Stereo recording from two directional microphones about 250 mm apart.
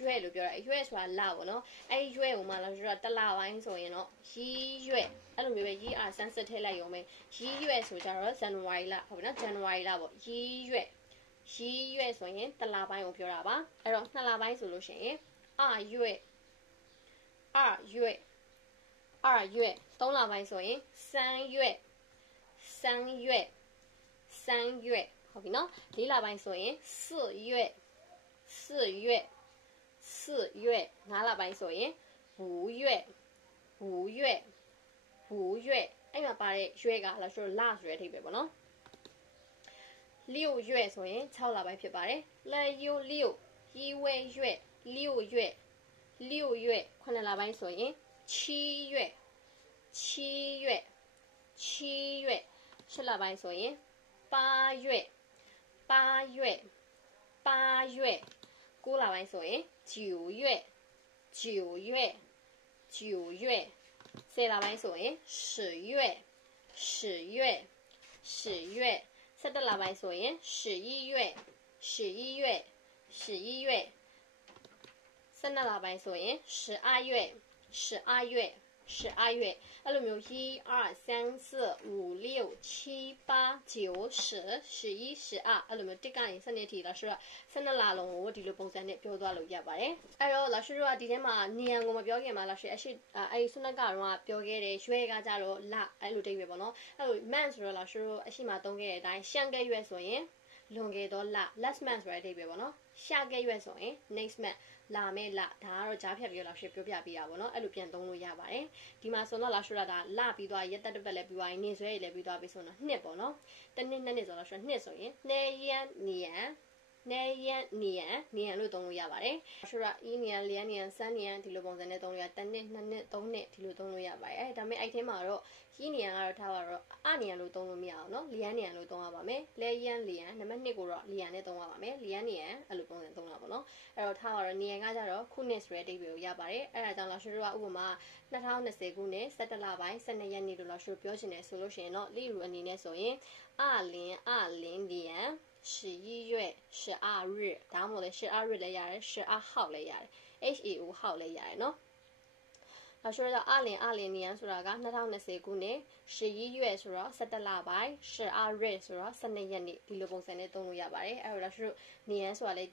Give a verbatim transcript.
ရွက်လို့ပြောတာရွက်ဆိုတာလာပေါ့နော်အဲ့ဒီရွက်ကိုမှလာဆိုတော့တလာပိုင်းဆိုရင်တော့ရီးရွက်အဲ့လိုမျိုးပဲရီးအားဆန်းစစ်ထည့်လိုက်ရုံပဲရီးရွက်ဆိုကြတော့ဇန်နဝါရီလဟုတ်ပြီနော်ဇန်နဝါရီလပေါ့ရီးရွက်ရီးရွက်ဆိုရင်တလာပိုင်းကိုပြောတာပါအဲ့တော့နှစ်လပိုင်းဆိုလို့ရှိရင်အာရွက်အာရွက်အာရွက်သုံးလပိုင်းဆိုရင်စမ်းရွက်စမ်းရွက်စမ်းရွက်ဟုတ်ပြီနော်လေးလပိုင်းဆိုရင်四月四月四月ငါးလပိုင်းဆိုရင်五月五月五月အဲ့မှာပါတဲ့ရွက်ကလာဆိုလဆိုတဲ့အဓိပ္ပာယ်ပေါ့နော်六月ဆိုရင်၆လပိုင်းဖြစ်ပါတယ်လယို六一月月六月六月ခုနှစ်လပိုင်းဆိုရင်七月七月七月ရှစ်လပိုင်းဆိုရင်八月八月八月ကိုးလပိုင်းဆိုရင်九月九月九月ဆယ်လပိုင်းဆိုရင်十月十月十月ဆယ့်တစ်လပိုင်းဆိုရင်十一月十一月十一月ဆယ့်နှစ်လပိုင်းဆိုရင်十二月十二月十二月အဲ့လိုမျိုး一二三四五六七八九十十一十二အဲ့လိုမျိုးတစ်ကနေစနစ်ထီလာဆိုတော့ဆယ့်နှစ်လလုံးကိုဒီလိုပုံစံနဲ့ပြောသွားလို့ရပါတယ်အဲ့တော့လာဆိုတော့ဒီထဲမှာနေရန်ကိုမပြောခင်မှာလာဆိုအရှိအဲ့ဒီစနစ်ကတော့ပြောခဲ့တယ်ရွှဲကကြတော့လအဲ့လိုတိတ်ပဲပေါ့နော်အဲ့လို month ဆိုတော့လာဆိုတော့အရှိမှသုံးခဲ့တဲ့အတိုင်းရှန်ကဲရွက်ဆိုရင်လွန်ခဲ့တော့လ last month ဆိုတဲ့အဓိပ္ပာယ်ပေါ့နော်ရှာကဲရွက်ဆိုရင် next month လာမဲ့လဒါကတော့ကြားဖြတ်ပြီးတော့လာရှင်းပြောပြပေးတာပေါ့နော်အဲ့လိုပြန်သုံးလို့ရပါတယ်ဒီမှာဆိုတော့လာရှုတာဒါလပြီးသွားရက်တက်တစ်ပတ်လည်းပြီးသွားရင်နေဆွဲရည်လည်းပြီးသွားပြီဆိုတော့နှစ်ပေါ့နော်တနည်းနှစ်နှစ်ဆိုတော့နှစ်ဆိုရင်နေရန်နေရန်နေရန်နေရန်နေရန်လို့သုံးလို့ရပါတယ်ရှုတာအင်းနေရန်လျန်နေရန်စန်းနေရန်ဒီလိုပုံစံနဲ့သုံးလို့ရတနည်းနှစ်နှစ်သုံးနှစ်ဒီလိုသုံးလို့ရပါတယ်အဲဒါပေမဲ့အဲ့ထဲမှာတော့ကြီးနေရန်ကတော့ထားပါတော့အနေရန်လို့သုံးလို့မရအောင်နော်လျန်နေရန်လို့သုံးရပါမယ်လဲရန်လျန်နံပါတ်နှစ်ကိုတော့လျန်နဲ့သုံးရပါမယ်လျန်နေရန်အဲ့လိုပုံစံသုံးတာပေါ့နော်အဲ့တော့ထားပါတော့နေရန်ကကြတော့ခုနှစ်ဆိုတဲ့တိတ်ကိုရပါတယ်အဲ့ဒါကြောင့်လာရှုတော့ဥပမာနှစ်ထောင်နှစ်ဆယ်ခုနှစ်ဆယ့်တစ်လပိုင်းဆယ့်နှစ်ရက်နေ့လို့လာရှုပြောချင်တယ်ဆိုလို့ရှိရင်တော့例如အနေနဲ့ဆိုရင်二零二零年十一月十二日ဒါမှမဟုတ်လေ十二日လည်းရတယ်十二號လည်းရတယ် H A O 號လည်းရတယ်နော်那说到二零二零年ဆိုတာကနှစ်ထောင်နှစ်ဆယ်ခုနှစ်十一月ဆိုတော့ဆယ့်တစ်လပိုင်း十二日ဆိုတော့ဆယ့်နှစ်ရက်နေ့ဒီလိုပုံစံနဲ့သုံးလို့ရပါတယ်အဲ့တော့ဒါဆိုနေရန်ဆိုတာလေ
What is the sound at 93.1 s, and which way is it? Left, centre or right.
A woman's voice, left.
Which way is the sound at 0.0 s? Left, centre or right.
Left.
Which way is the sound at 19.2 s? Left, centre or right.
Left.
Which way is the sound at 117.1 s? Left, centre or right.
Left.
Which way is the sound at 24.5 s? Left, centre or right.
Left.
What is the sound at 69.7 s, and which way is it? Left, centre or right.
Speech, left.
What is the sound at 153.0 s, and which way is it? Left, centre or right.
A woman's voice, left.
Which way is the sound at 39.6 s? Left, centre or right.
Left.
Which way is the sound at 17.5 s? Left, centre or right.
Left.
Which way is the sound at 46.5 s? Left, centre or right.
Left.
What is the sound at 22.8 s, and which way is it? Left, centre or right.
A woman's voice, left.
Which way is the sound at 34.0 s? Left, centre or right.
Left.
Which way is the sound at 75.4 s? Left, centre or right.
Left.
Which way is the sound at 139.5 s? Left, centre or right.
Left.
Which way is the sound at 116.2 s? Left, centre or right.
Left.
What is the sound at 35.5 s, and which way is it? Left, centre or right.
A woman's voice, left.